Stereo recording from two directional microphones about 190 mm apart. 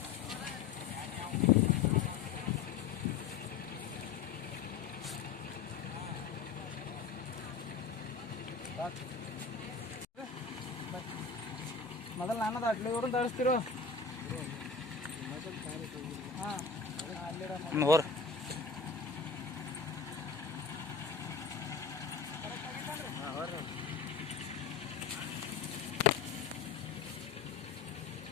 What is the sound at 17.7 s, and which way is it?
Speech, 15° right (ahead or behind).